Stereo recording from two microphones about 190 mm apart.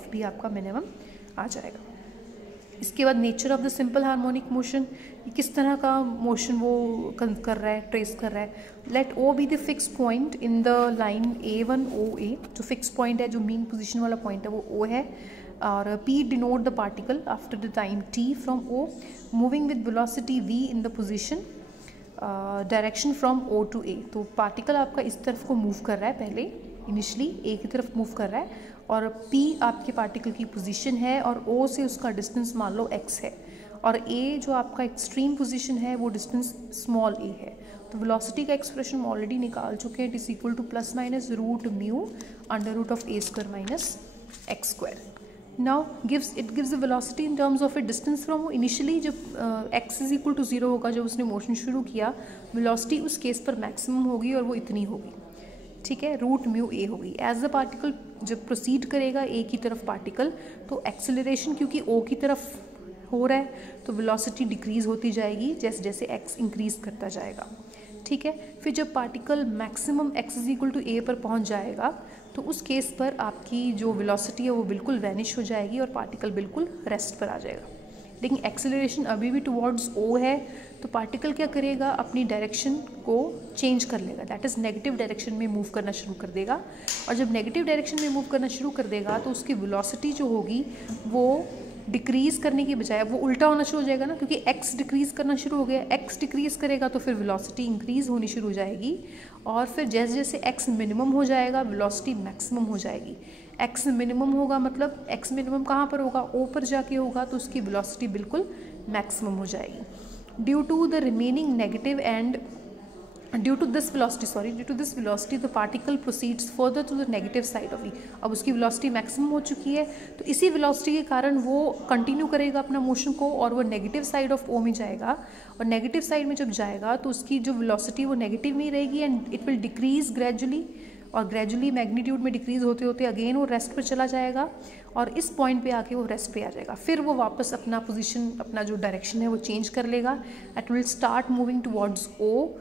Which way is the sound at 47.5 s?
10° right (ahead or behind).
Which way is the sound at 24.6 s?
20° right (ahead or behind).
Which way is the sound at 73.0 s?
10° right (ahead or behind).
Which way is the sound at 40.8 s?
15° right (ahead or behind).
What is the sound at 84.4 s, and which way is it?
A woman's voice, 10° right (ahead or behind).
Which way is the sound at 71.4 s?
5° right (ahead or behind).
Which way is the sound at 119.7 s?
10° right (ahead or behind).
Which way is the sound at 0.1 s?
5° right (ahead or behind).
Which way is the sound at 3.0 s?
10° right (ahead or behind).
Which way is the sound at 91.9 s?
10° right (ahead or behind).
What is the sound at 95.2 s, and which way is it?
A woman's voice, 5° right (ahead or behind).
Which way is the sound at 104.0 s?
5° right (ahead or behind).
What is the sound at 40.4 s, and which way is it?
A woman's voice, centre (ahead or behind).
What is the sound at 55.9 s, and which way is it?
A woman's voice, 5° right (ahead or behind).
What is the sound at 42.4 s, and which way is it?
A woman's voice, centre (ahead or behind).